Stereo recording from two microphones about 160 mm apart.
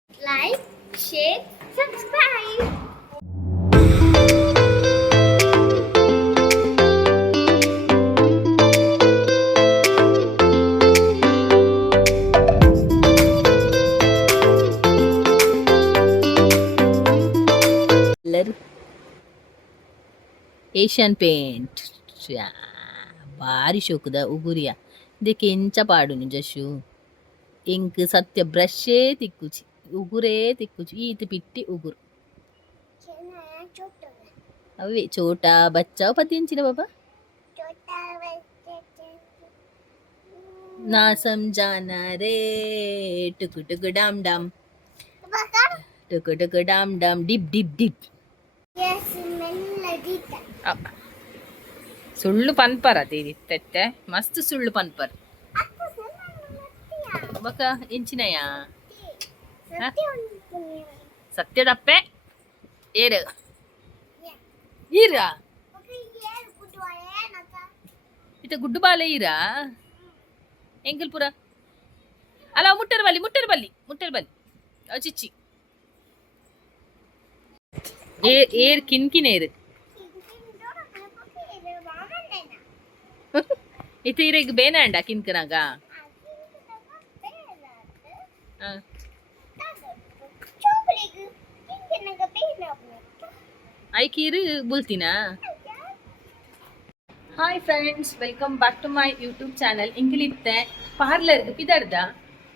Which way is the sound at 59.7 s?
5° right (ahead or behind).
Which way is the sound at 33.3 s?
15° right (ahead or behind).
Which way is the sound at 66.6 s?
20° right (ahead or behind).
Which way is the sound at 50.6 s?
10° right (ahead or behind).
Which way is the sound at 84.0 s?
5° right (ahead or behind).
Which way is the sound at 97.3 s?
5° right (ahead or behind).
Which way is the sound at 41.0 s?
35° left (ahead or behind).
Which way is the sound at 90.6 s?
20° right (ahead or behind).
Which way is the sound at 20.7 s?
35° left (ahead or behind).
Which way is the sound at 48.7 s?
15° right (ahead or behind).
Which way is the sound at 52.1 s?
5° right (ahead or behind).